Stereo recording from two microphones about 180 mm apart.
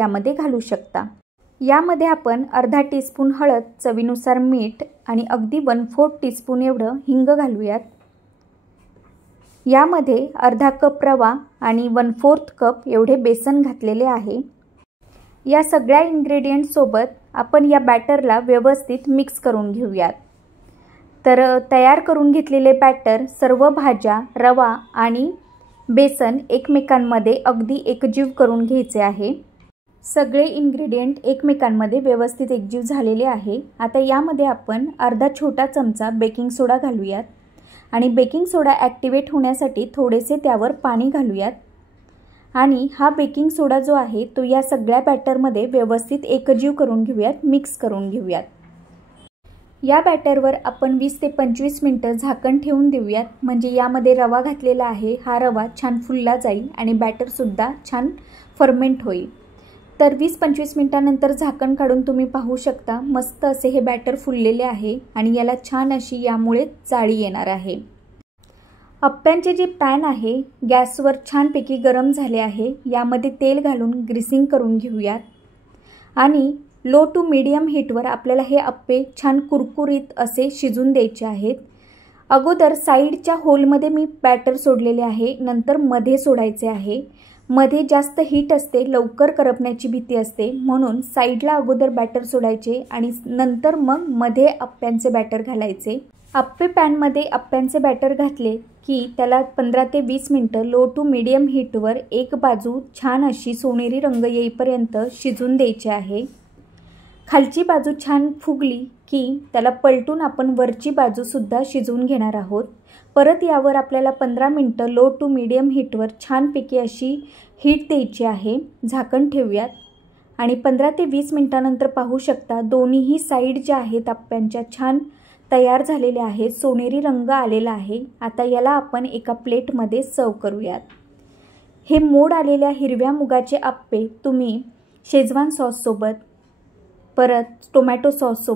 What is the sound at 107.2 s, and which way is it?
A woman's voice, 15° right (ahead or behind).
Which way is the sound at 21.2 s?
10° right (ahead or behind).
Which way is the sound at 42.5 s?
15° right (ahead or behind).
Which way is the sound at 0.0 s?
15° right (ahead or behind).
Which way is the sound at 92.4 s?
15° right (ahead or behind).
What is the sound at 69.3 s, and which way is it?
A woman's voice, 15° right (ahead or behind).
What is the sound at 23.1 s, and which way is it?
A woman's voice, 10° right (ahead or behind).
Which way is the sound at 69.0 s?
15° right (ahead or behind).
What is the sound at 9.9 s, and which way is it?
A woman's voice, 15° right (ahead or behind).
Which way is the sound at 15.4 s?
15° right (ahead or behind).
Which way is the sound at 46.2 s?
15° right (ahead or behind).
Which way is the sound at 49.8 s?
20° right (ahead or behind).